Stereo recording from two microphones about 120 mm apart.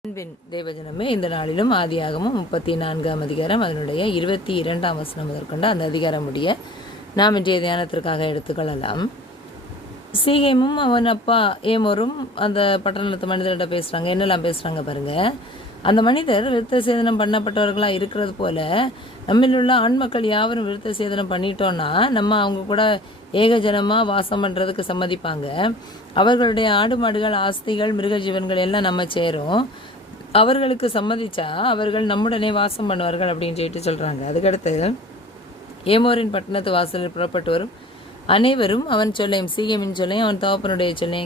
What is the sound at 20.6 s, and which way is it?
A woman's voice, 45° left (ahead or behind).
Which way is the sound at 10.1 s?
50° left (ahead or behind).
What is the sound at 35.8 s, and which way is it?
A woman's voice, 50° left (ahead or behind).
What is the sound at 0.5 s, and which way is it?
A woman's voice, 40° left (ahead or behind).